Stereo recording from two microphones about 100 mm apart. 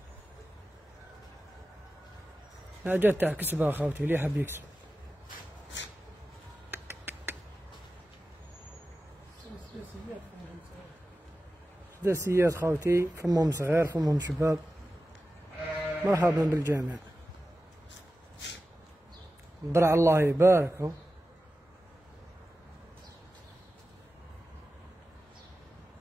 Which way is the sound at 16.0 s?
35° right (ahead or behind).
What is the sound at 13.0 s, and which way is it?
Speech, 40° right (ahead or behind).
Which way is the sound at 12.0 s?
25° right (ahead or behind).